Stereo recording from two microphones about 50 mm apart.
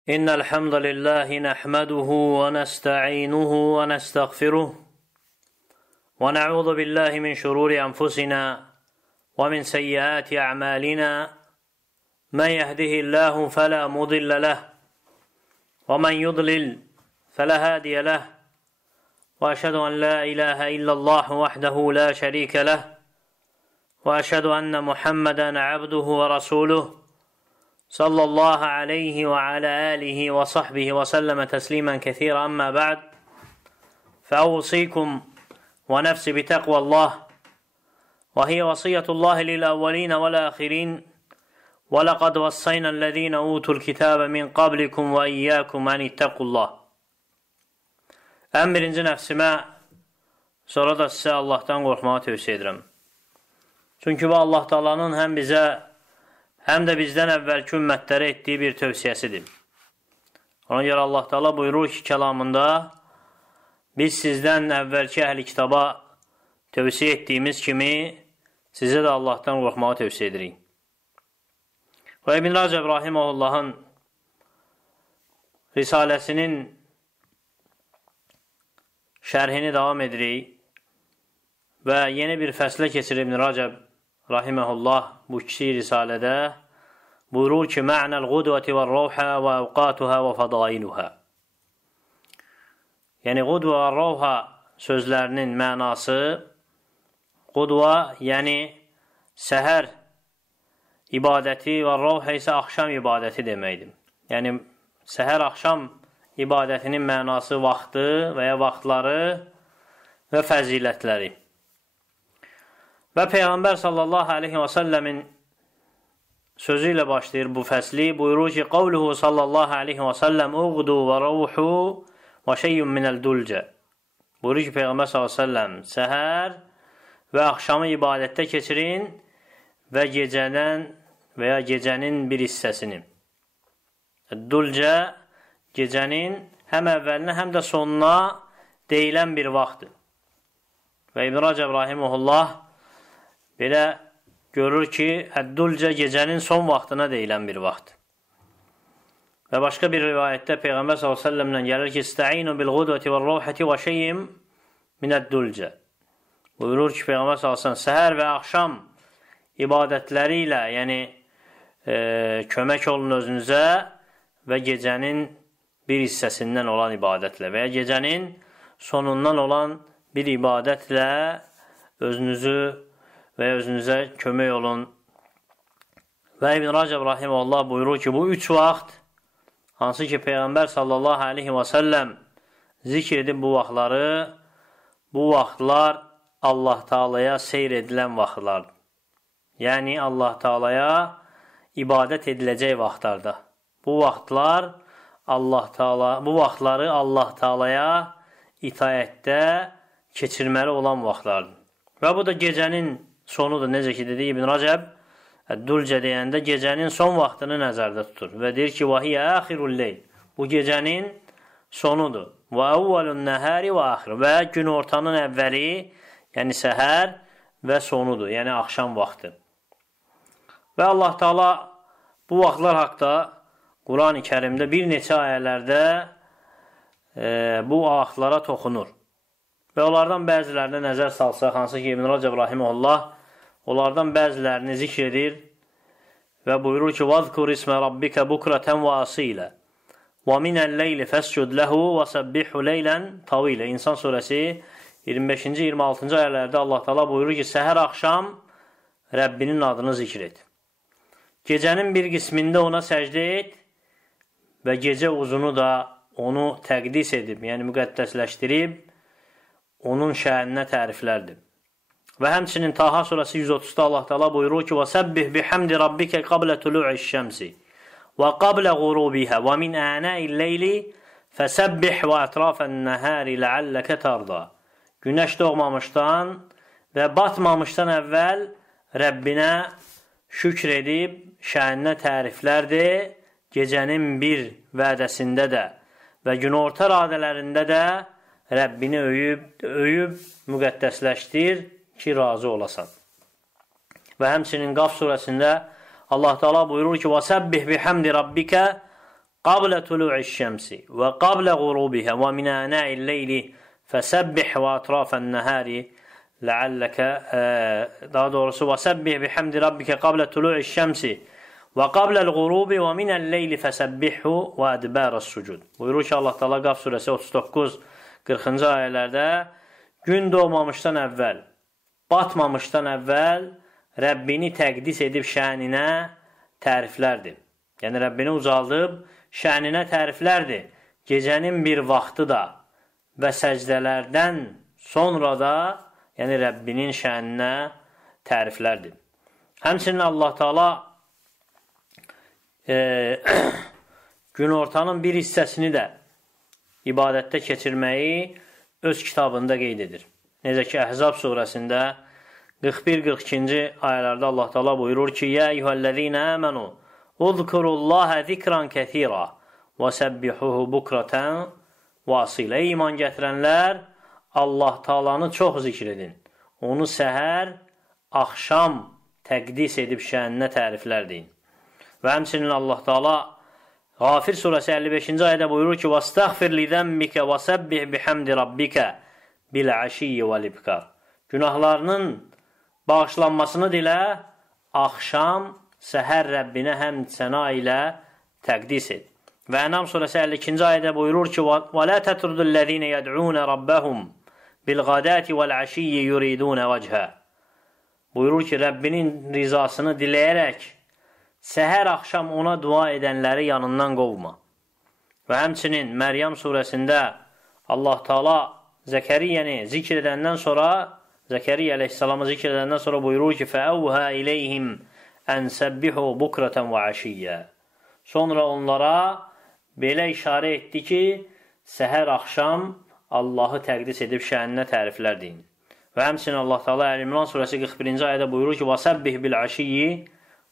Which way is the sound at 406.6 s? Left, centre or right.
Centre.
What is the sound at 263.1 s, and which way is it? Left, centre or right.
A man's voice, centre.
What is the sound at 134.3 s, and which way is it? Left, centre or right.
Speech, centre.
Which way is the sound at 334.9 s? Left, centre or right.
Centre.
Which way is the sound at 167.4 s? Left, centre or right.
Centre.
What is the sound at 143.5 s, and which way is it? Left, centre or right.
Speech, centre.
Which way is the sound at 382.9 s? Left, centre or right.
Centre.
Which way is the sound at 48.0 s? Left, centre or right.
Centre.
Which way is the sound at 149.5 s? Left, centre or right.
Centre.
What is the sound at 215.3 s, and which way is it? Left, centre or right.
A man's voice, centre.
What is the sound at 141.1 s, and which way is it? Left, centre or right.
A man's voice, centre.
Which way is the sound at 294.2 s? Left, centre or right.
Centre.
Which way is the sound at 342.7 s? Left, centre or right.
Centre.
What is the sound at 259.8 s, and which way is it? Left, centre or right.
Speech, centre.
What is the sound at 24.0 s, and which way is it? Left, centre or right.
A man's voice, centre.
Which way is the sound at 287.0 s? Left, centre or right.
Centre.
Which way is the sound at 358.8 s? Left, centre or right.
Centre.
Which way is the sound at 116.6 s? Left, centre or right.
Centre.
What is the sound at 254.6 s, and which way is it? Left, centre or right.
Speech, centre.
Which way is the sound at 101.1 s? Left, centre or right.
Centre.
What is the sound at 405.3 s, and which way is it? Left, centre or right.
Speech, centre.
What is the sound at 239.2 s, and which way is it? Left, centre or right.
Speech, centre.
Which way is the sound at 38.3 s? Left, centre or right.
Centre.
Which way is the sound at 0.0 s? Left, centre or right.
Centre.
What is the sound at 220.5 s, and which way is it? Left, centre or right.
A man's voice, centre.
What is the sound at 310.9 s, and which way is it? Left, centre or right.
Speech, centre.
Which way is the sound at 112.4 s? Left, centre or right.
Centre.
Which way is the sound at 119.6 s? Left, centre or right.
Centre.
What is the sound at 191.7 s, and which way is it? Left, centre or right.
Speech, centre.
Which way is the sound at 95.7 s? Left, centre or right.
Centre.